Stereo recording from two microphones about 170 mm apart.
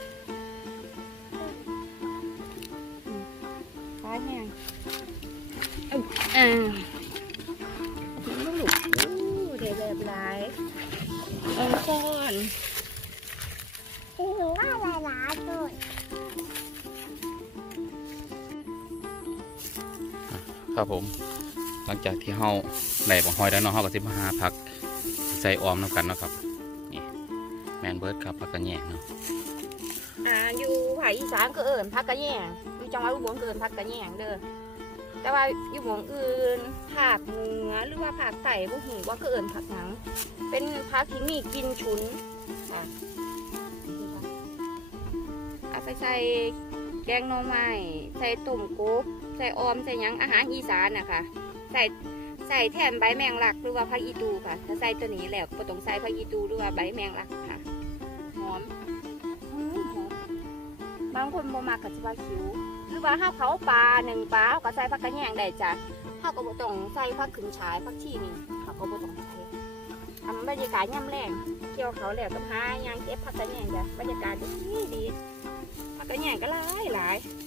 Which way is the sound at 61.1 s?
30° right (ahead or behind).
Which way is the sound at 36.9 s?
35° right (ahead or behind).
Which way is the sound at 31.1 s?
25° right (ahead or behind).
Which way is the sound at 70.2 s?
10° right (ahead or behind).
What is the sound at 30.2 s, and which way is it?
Speech, 50° right (ahead or behind).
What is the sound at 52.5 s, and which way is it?
A woman's voice, 60° right (ahead or behind).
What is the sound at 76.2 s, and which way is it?
Speech, 40° right (ahead or behind).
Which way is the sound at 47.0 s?
55° right (ahead or behind).